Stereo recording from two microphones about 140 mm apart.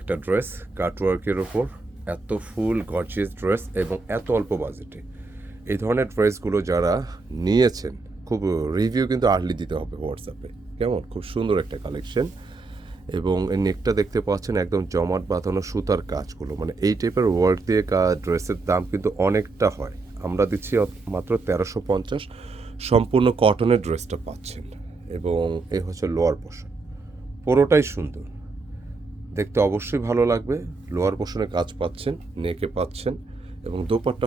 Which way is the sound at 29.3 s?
15° right (ahead or behind).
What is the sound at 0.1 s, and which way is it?
Speech, 15° right (ahead or behind).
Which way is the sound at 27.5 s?
20° right (ahead or behind).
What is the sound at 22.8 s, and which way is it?
Speech, 45° right (ahead or behind).